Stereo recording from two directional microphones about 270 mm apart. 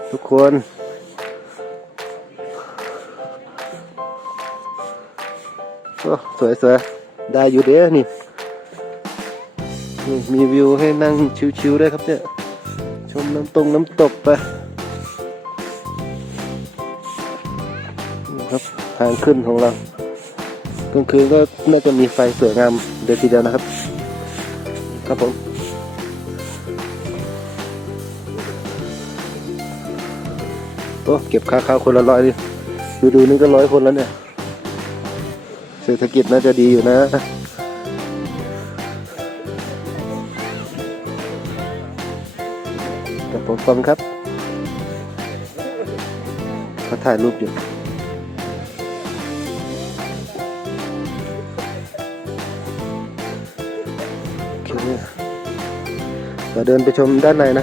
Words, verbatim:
ทุกคนโอ้สวยๆได้อยู่เด้อนี่มีวิวให้นั่งชิวๆด้วยครับเนี่ยชมน้ำตกน้ำตกไปนี่ครับทางขึ้นของเรากลางคืนก็น่าจะมีไฟสวยงามเดี๋ยวทีเดียวนะครับครับผมโอ้เก็บค่าข้าวคนละร้อยดิดูดูนึงก็ร้อยคนแล้วเนี่ยเศรษฐกิจน่าจะดีอยู่นะกับผมฟังครับเขาถ่ายรูปอยู่โอเคเราเดินไปชมด้านในนะ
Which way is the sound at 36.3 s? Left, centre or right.
Centre.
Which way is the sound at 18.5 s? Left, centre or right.
Centre.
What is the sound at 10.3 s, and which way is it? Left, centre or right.
Speech, centre.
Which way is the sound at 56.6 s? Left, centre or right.
Centre.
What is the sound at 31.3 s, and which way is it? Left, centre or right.
Speech, centre.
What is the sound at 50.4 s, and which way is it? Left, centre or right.
Music, centre.